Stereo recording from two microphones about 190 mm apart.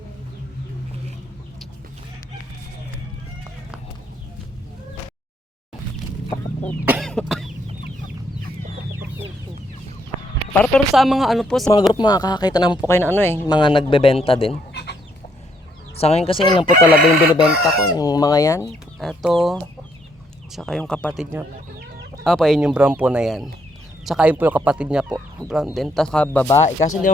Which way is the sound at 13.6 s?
25° left (ahead or behind).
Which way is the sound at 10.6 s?
Centre (ahead or behind).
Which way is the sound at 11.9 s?
20° left (ahead or behind).